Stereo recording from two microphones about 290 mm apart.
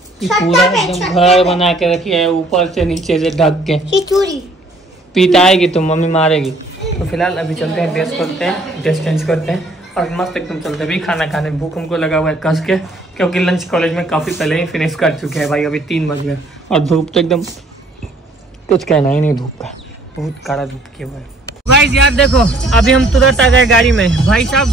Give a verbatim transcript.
पूरा एकदम घर बना के रखी है, ऊपर से नीचे से ढक के। पिटाएगी तो मम्मी मारेगी। तो फिलहाल अभी चलते हैं, ड्रेस करते हैं, ड्रेस चेंज करते हैं और मस्त एकदम चलते भी खाना खाने। भूख हमको लगा हुआ है कस के, क्योंकि लंच कॉलेज में काफ़ी पहले ही फिनिश कर चुके हैं भाई। अभी तीन बज गए और धूप तो एकदम कुछ कहना ही नहीं, धूप का बहुत कड़ा धूप किया हुआ है। भाई यार देखो, अभी हम तुरंत आ गए गाड़ी में भाई साहब।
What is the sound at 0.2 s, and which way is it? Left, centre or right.
Speech, centre.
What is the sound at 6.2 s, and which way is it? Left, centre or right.
Speech, centre.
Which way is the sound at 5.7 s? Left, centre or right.
Left.